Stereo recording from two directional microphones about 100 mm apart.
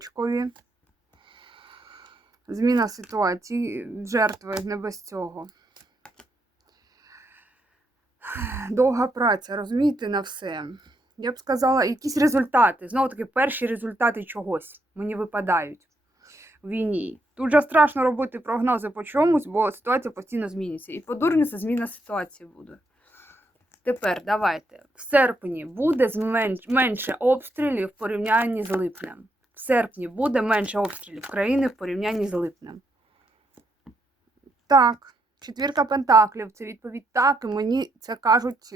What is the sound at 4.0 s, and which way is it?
Speech, 35° right (ahead or behind).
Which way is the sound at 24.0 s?
5° left (ahead or behind).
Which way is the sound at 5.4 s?
45° right (ahead or behind).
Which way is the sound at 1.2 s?
55° right (ahead or behind).